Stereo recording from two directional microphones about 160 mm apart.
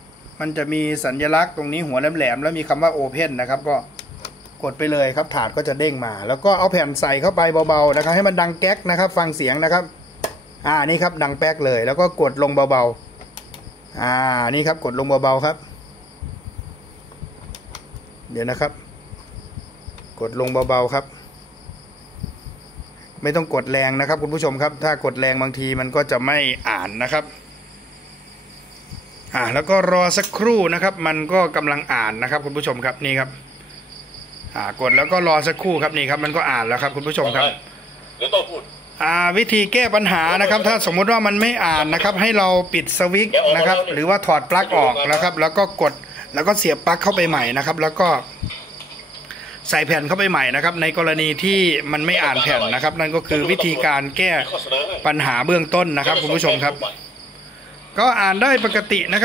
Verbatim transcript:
มันจะมีสัญลักษณ์ตรงนี้หัวแหลมๆแล้วมีคำว่า Open นะครับก็กดไปเลยครับถาดก็จะเด้งมาแล้วก็เอาแผ่นใส่เข้าไปเบาๆนะครับให้มันดังแก๊กนะครับฟังเสียงนะครับอ่านี่ครับดังแป๊กเลยแล้วก็กดลงเบาๆอ่านี่ครับกดลงเบาๆครับเดี๋ยวนะครับกดลงเบาๆครับไม่ต้องกดแรงนะครับคุณผู้ชมครับถ้ากดแรงบางทีมันก็จะไม่อ่านนะครับอ่าแล้วก็รอสักครู่นะครับมันก็กำลังอ่านนะครับคุณผู้ชมครับนี่ครับอ่ากดแล้วก็รอสักครู่ครับนี่ครับมันก็อ่านแล้วครับคุณผู้ชมครับเดี๋ยวต้องพูดอ่าวิธีแก้ปัญหานะครับถ้าสมมุติว่ามันไม่อ่านนะครับให้เราปิดสวิตช์นะครับหรือว่าถอดปลั๊กออกนะครับแล้วก็กดแล้วก็เสียบปลั๊กเข้าไปใหม่นะครับแล้วก็ใส่แผ่นเข้าไปใหม่นะครับในกรณีที่มันไม่อ่านแผ่นนะครับนั่นก็คือวิธีการแก้ปัญหาเบื้องต้นนะครับคุณผู้ชมครับก็อ่านได้ปกตินะครับ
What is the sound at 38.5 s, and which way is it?
Speech, 5° left (ahead or behind).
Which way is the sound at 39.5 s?
5° left (ahead or behind).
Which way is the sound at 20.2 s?
15° left (ahead or behind).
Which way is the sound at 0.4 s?
10° left (ahead or behind).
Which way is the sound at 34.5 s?
5° right (ahead or behind).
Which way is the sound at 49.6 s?
Centre (ahead or behind).